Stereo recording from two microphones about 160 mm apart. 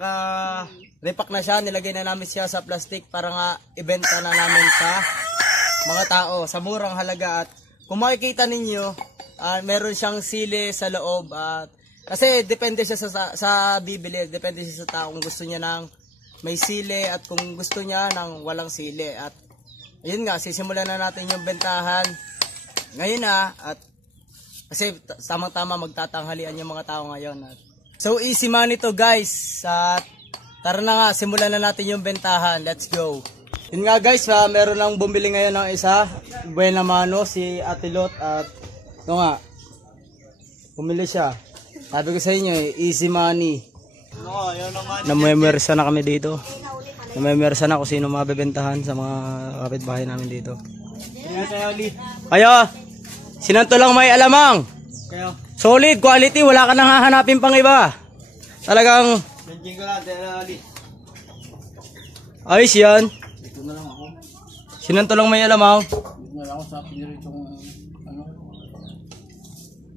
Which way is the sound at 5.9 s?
20° left (ahead or behind).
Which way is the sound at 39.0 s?
35° right (ahead or behind).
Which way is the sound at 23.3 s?
15° left (ahead or behind).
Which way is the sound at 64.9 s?
Centre (ahead or behind).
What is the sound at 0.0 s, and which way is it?
Speech, 15° left (ahead or behind).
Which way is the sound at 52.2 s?
Centre (ahead or behind).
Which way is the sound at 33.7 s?
25° right (ahead or behind).